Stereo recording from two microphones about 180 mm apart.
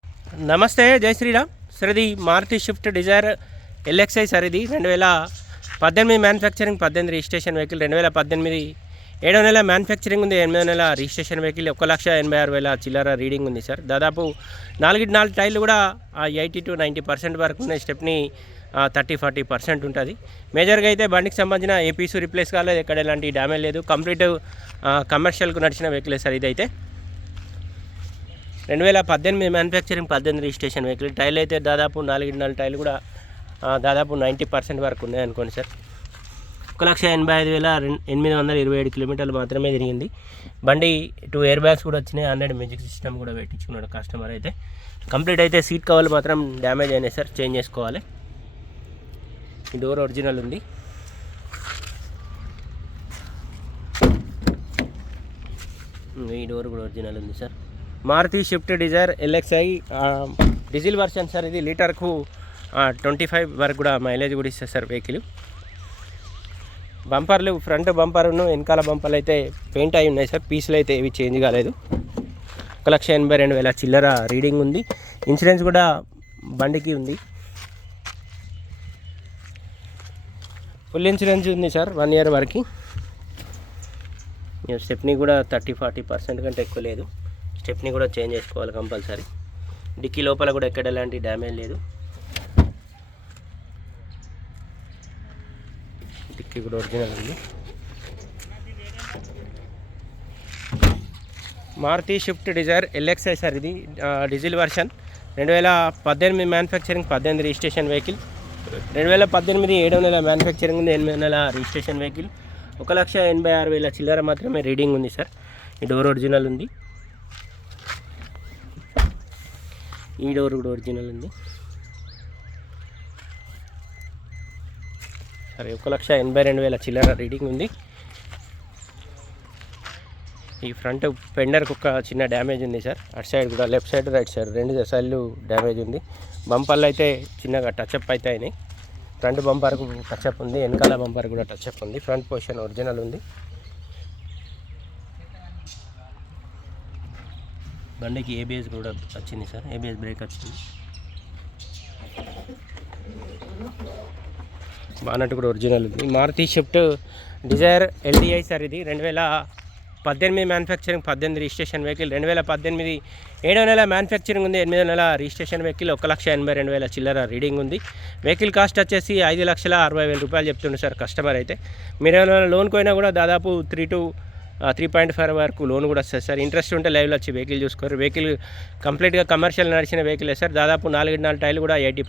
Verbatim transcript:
నమస్తే, జై శ్రీరామ్. సార్ ఇది Maruti Swift Dzire LXi sir. ఇది రెండు వేల పద్దెనిమిది మ్యానుఫ్యాక్చరింగ్, పద్దెనిమిది రిజిస్ట్రేషన్ వెహికల్. రెండు వేల పద్దెనిమిది ఏడో నెల మ్యానుఫ్యాక్చరింగ్ ఉంది, ఎనిమిదో నెల రిజిస్ట్రేషన్ వెహికల్. ఒక లక్ష ఎనభై ఆరు వేల చిల్లర రీడింగ్ ఉంది సార్. దాదాపు నాలుగు నాలుగు టైర్లు కూడా ఎయిటీ టు నైంటీ పర్సెంట్ వరకు ఉన్న స్టెప్ని థర్టీ ఫార్టీ పర్సెంట్ ఉంటుంది. మేజర్గా అయితే బండికి సంబంధించిన ఏ పీసు రిప్లేస్ కాలేదు, ఎక్కడ ఎలాంటి డ్యామేజ్ లేదు. కంప్లీట్ కమర్షియల్కు నడిచిన వెహికల్ సార్ ఇదైతే. రెండు వేల పద్దెనిమిది మ్యానుఫ్యాక్చరింగ్, పద్దెనిమిది రిజిస్ట్రేషన్ వెహికల్. టైర్లు అయితే దాదాపు నాలుగు నాలుగు టైర్లు కూడా దాదాపు నైంటీ పర్సెంట్ వరకు ఉన్నాయి అనుకోండి సార్. ఒక లక్ష ఎనభై ఐదు వేల ఎనిమిది వందల ఇరవై ఏడు కిలోమీటర్లు మాత్రమే తిరిగింది. బండి టూ ఎయిర్ బ్యాగ్స్ కూడా వచ్చినాయి, హండ్రెడ్ మ్యూజిక్ సిస్టమ్ కూడా పెట్టించుకున్నాడు కస్టమర్ అయితే. కంప్లీట్ అయితే సీట్ కవర్లు మాత్రం డ్యామేజ్ అయినాయి సార్, చేంజ్ చేసుకోవాలి. ఈ డోర్ ఒరిజినల్ ఉంది. ఈ డోర్ కూడా ఒరిజినల్ ఉంది sir. Maruti Swift Dzire LXi diesel version sir. ఇది లీటర్కు ట్వంటీ ఫైవ్ వరకు కూడా మైలేజ్ కూడా ఇస్తుంది సార్ వెహికల్. బంపర్లు, ఫ్రంట్ బంపర్ను వెనకాల బంపర్లు అయితే పెయింట్ అయి ఉన్నాయి సార్. పీసులు అయితే ఏవి చేంజ్ కాలేదు. ఒక లక్ష ఎనభై రెండు వేల చిల్లర రీడింగ్ ఉంది. ఇన్సూరెన్స్ కూడా బండికి ఉంది, ఫుల్ ఇన్సూరెన్స్ ఉంది సార్, వన్ ఇయర్ వరకు. స్టెప్ని కూడా థర్టీ ఫార్టీ పర్సెంట్ కంటే ఎక్కువ లేదు. స్టెప్ని కూడా చేంజ్ చేసుకోవాలి కంపల్సరీ. డిక్కీ లోపల కూడా ఎక్కడ ఎలాంటి డ్యామేజ్ లేదు. డిక్కీ కూడా ఒరిజినల్ ఉంది. Maruti Swift Dzire LXi sir. ఇది డీజిల్ వర్షన్. రెండు వేల పద్దెనిమిది మ్యానుఫ్యాక్చరింగ్, పద్దెనిమిది రిజిస్ట్రేషన్ వెహికల్. రెండు వేల పద్దెనిమిది ఏడో నెల మ్యానుఫ్యాక్చరింగ్ ఉంది, ఎనిమిదో నెల రిజిస్ట్రేషన్ వెహికల్. ఒక లక్ష ఎనభై ఆరు వేల చిల్లర మాత్రమే రీడింగ్ ఉంది సార్. ఈ డోర్ ఒరిజినల్ ఉంది. ఈ డోర్ కూడా ఒరిజినల్ ఉంది. సరే, ఒక లక్ష ఎనభై రెండు వేల చిల్లర రీడింగ్ ఉంది. ఈ ఫ్రంట్ ఫెండర్కి ఒక చిన్న డ్యామేజ్ ఉంది సార్. అటు సైడ్ కూడా, లెఫ్ట్ సైడ్ రైట్ సైడ్ రెండు సైడ్లు డ్యామేజ్ ఉంది. బంపర్లు అయితే చిన్నగా టచ్అప్ అయితే అయినాయి. ఫ్రంట్ బంపర్కు టచ్అప్ ఉంది, వెనకాల బంపర్ కూడా టచ్అప్ ఉంది. ఫ్రంట్ పొజిషన్ ఒరిజినల్ ఉంది. బండికి ఏబిఎస్ కూడా వచ్చింది సార్, ఏబిఎస్ బ్రేక్ వచ్చింది. బానట్ కూడా ఒరిజినల్ ఉంది. Maruti Swift Dzire LDI sir. ఇది రెండు వేల పద్దెనిమిది మ్యానుఫ్యాక్చరింగ్, పద్దెనిమిది రిజిస్ట్రేషన్ వెహికల్. రెండు వేల పద్దెనిమిది ఏడో నెల మ్యానుఫ్యాక్చరింగ్ ఉంది, ఎనిమిదో నెల రిజిస్ట్రేషన్ వెహికల్. ఒక లక్ష ఎనభై రెండు వేల చిల్లర రీడింగ్ ఉంది. వెహికల్ కాస్ట్ వచ్చేసి ఐదు లక్షల అరవై వేల రూపాయలు చెప్తుండే సార్ కస్టమర్ అయితే. మీరు ఏమైనా లోన్కి పోయినా కూడా దాదాపు three to three point five వరకు లోన్ కూడా వస్తుంది సార్. ఇంట్రెస్ట్ ఉంటే లైవ్లో వచ్చి వెహికల్ చూసుకోరు. వెహికల్ కంప్లీట్గా కమర్షియల్ నడిచిన వెహికలే సార్. దాదాపు నాలుగు నాలుగు టైర్లు కూడా ఎయిటీ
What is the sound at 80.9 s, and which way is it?
Speech, 35° left (ahead or behind).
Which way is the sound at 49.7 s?
20° right (ahead or behind).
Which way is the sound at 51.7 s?
10° left (ahead or behind).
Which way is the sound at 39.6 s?
40° left (ahead or behind).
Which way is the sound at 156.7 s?
30° left (ahead or behind).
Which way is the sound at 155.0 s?
5° left (ahead or behind).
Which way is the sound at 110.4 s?
20° left (ahead or behind).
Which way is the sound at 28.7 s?
5° left (ahead or behind).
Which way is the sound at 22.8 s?
5° left (ahead or behind).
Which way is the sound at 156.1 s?
65° left (ahead or behind).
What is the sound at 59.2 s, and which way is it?
Speech, 35° left (ahead or behind).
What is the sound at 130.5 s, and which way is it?
Speech, 5° left (ahead or behind).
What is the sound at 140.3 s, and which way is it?
Speech, 20° left (ahead or behind).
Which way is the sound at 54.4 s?
75° left (ahead or behind).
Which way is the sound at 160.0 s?
10° left (ahead or behind).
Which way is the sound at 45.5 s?
10° left (ahead or behind).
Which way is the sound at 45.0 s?
5° left (ahead or behind).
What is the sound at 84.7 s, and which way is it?
Speech, 15° right (ahead or behind).